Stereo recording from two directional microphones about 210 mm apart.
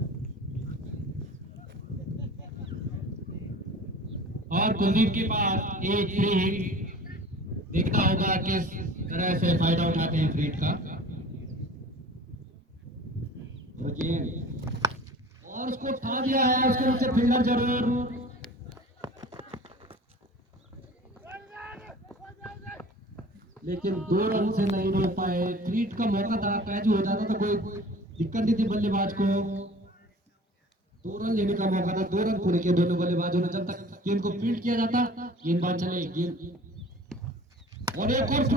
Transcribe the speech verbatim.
और कुलदीप के पास एक फ्री हिट, देखना होगा किस तरह से फायदा उठाते हैं फ्री हिट का। और उसको उठा दिया है, उसके नीचे फील्डर जरूर। लेकिन दो रन से नहीं रोक पाए। फ्री हिट का मौका था, कैच हो जाता तो कोई दिक्कत नहीं थी बल्लेबाज को। दो रन लेने का मौका था, दो रन खोने के दोनों बल्लेबाजों ने। जब तक गेंद को फील्ड किया जाता, गेंदबाज चले गेंद और एक और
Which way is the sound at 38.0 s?
35° right (ahead or behind).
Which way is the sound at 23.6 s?
45° right (ahead or behind).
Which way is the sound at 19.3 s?
25° right (ahead or behind).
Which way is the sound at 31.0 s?
40° right (ahead or behind).